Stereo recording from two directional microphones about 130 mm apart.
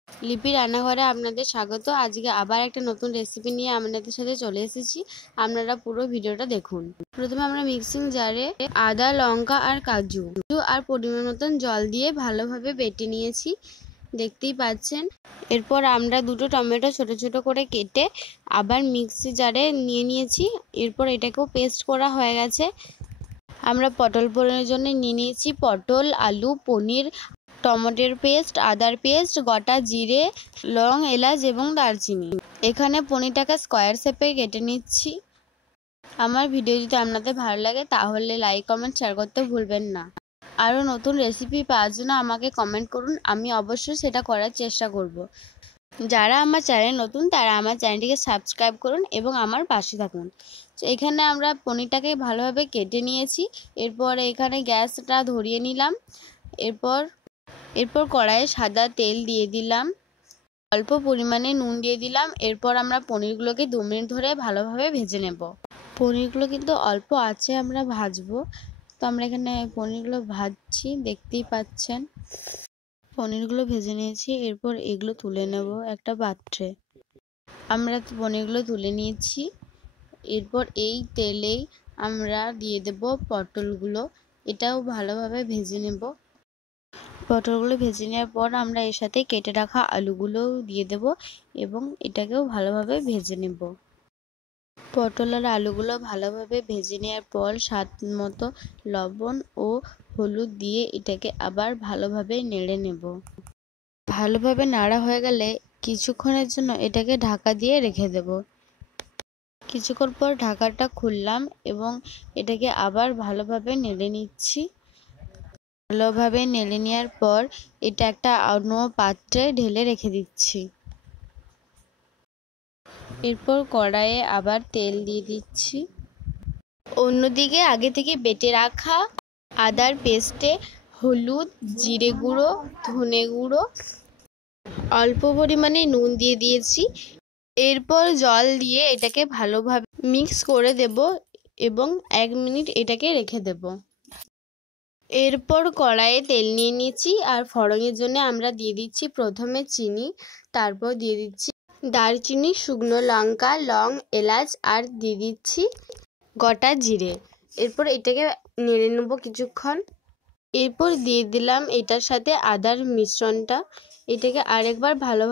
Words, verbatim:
লিপি রান্নাঘরে আপনাদের স্বাগত। আজকে আবার একটা নতুন রেসিপি নিয়ে আপনাদের সাথে চলে এসেছি, আপনারা পুরো ভিডিওটা দেখুন। প্রথমে আমরা মিক্সিং জারে আদা, লঙ্কা আর কাজু আর পরিমাণ মতন জল দিয়ে ভালোভাবে বেটে নিয়েছি, দেখতেই পাচ্ছেন। এরপর আমরা দুটো টমেটো ছোট ছোট করে কেটে আবার মিক্সি জারে নিয়ে নিয়েছি। এরপর এটাকেও পেস্ট করা হয়ে গেছে। আমরা পটল পোড়ানোর জন্য নিয়ে নিয়েছি পটল, আলু, পনির, টমেটোর পেস্ট, আদার পেস্ট, গোটা জিরে, লং, এলাচ এবং দারচিনি। এখানে পনিরটাকে স্কোয়ার শেপে কেটে নিচ্ছি। আমার ভিডিও যদি আপনাদের ভালো লাগে তাহলে লাইক, কমেন্ট, শেয়ার করতে ভুলবেন না। আরও নতুন রেসিপি পাওয়ার জন্য আমাকে কমেন্ট করুন, আমি অবশ্যই সেটা করার চেষ্টা করব। যারা আমার চ্যানেল নতুন তারা আমার চ্যানেলটিকে সাবস্ক্রাইব করুন এবং আমার পাশে থাকুন। এখানে আমরা পনিরটাকে ভালোভাবে কেটে নিয়েছি। এরপর এখানে গ্যাসটা ধরিয়ে নিলাম। এরপর এরপর কড়াইয়ে সাদা তেল দিয়ে দিলাম, অল্প পরিমাণে নুন দিয়ে দিলাম। এরপর আমরা পনিরগুলোকে দু মিনিট ধরে ভালোভাবে ভেজে নেব। পনিরগুলো কিন্তু অল্প আছে আমরা ভাজবো, তো আমরা এখানে পনিরগুলো ভাজছি, দেখতেই পাচ্ছেন। পনিরগুলো ভেজে নিয়েছি। এরপর এগুলো তুলে নেব একটা পাত্রে। আমরা পনিরগুলো তুলে নিয়েছি। এরপর এই তেলেই আমরা দিয়ে দেব পটলগুলো, এটাও ভালোভাবে ভেজে নেব। পটলগুলো ভেজে নেওয়ার পর আমরা এর সাথে কেটে রাখা আলুগুলোও দিয়ে দেব এবং এটাকেও ভালোভাবে ভেজে নেব। পটল আর আলুগুলো ভালোভাবে ভেজে নেওয়ার পর স্বাদ মতো লবণ ও হলুদ দিয়ে এটাকে আবার ভালোভাবে নেড়ে নেব। ভালোভাবে নাড়া হয়ে গেলে কিছুক্ষণের জন্য এটাকে ঢাকা দিয়ে রেখে দেব। কিছুক্ষণ পর ঢাকাটা খুললাম এবং এটাকে আবার ভালোভাবে নেড়ে নিচ্ছি। ভালোভাবে নেড়ে নেওয়ার পর এটা একটা অন্য পাত্রে ঢেলে রেখে দিচ্ছি। এরপর কড়াইয়ে আবার তেল দিয়ে দিচ্ছি। অন্যদিকে আগে থেকে বেটে রাখা আদার পেস্টে হলুদ, জিরে গুঁড়ো, ধনে গুঁড়ো, অল্প পরিমাণে নুন দিয়ে দিয়েছি। এরপর জল দিয়ে এটাকে ভালোভাবে মিক্স করে দেব এবং এক মিনিট এটাকে রেখে দেব। এরপর কড়াইয়ে তেল নিয়ে নিচ্ছি আর ফোড়নের জন্য আমরা দিয়ে দিচ্ছি প্রথমে চিনি, তারপর দিয়ে দিচ্ছি দারচিনি, শুকনো লঙ্কা, লং, এলাচ আর দিয়ে দিচ্ছি গোটা জিরে। এরপর এটাকে নেড়ে নেব কিছুক্ষণ। এরপর দিয়ে দিলাম এটার সাথে আদার মিশ্রণটা, এটাকে আরেকবার ভালো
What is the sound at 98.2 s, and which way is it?
A woman's voice, 40° left (ahead or behind).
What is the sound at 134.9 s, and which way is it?
A woman's voice, 60° left (ahead or behind).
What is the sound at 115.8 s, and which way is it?
Speech, 60° left (ahead or behind).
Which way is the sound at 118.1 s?
65° left (ahead or behind).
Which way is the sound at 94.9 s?
50° left (ahead or behind).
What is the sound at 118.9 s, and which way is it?
Speech, 65° left (ahead or behind).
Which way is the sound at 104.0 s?
90° left.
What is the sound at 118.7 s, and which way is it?
A woman's voice, 40° left (ahead or behind).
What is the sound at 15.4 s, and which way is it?
Speech, 50° left (ahead or behind).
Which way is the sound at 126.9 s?
60° left (ahead or behind).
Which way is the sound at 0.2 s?
50° left (ahead or behind).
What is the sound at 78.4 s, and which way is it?
A woman's voice, 40° left (ahead or behind).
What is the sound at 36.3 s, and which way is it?
Speech, 50° left (ahead or behind).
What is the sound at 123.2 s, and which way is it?
A woman's voice, 40° left (ahead or behind).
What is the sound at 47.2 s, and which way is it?
A woman's voice, 55° left (ahead or behind).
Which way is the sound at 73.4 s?
55° left (ahead or behind).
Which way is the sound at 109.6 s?
55° left (ahead or behind).